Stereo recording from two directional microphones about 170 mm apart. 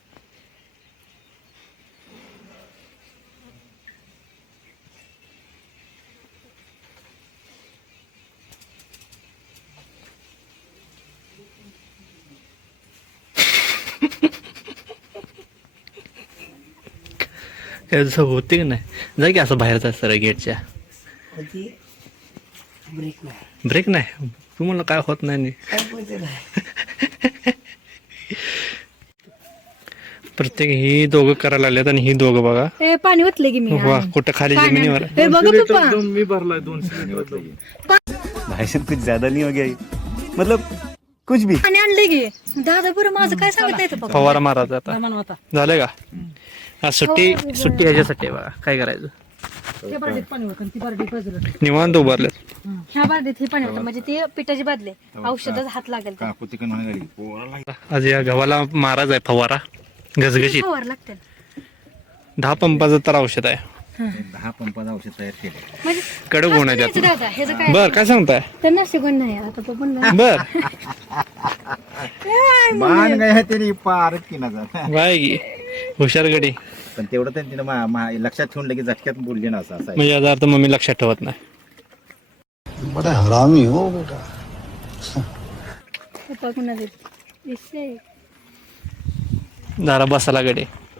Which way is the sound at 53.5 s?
65° right (ahead or behind).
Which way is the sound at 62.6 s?
30° right (ahead or behind).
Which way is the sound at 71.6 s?
5° left (ahead or behind).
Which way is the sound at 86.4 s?
65° right (ahead or behind).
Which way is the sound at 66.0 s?
15° right (ahead or behind).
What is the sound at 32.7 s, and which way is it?
Speech, 35° right (ahead or behind).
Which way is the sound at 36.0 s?
15° right (ahead or behind).